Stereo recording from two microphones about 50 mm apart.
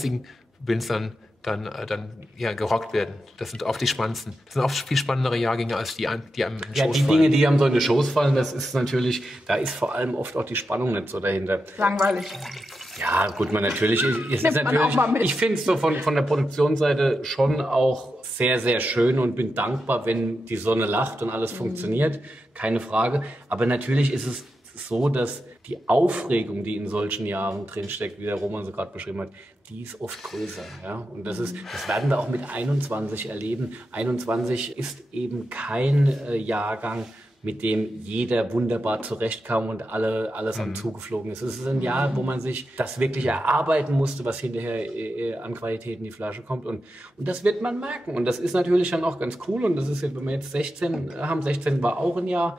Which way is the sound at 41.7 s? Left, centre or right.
Right.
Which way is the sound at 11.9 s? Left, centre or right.
Centre.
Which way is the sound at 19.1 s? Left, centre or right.
Right.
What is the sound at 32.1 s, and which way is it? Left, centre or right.
Speech, right.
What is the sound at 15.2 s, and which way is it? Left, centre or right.
Speech, centre.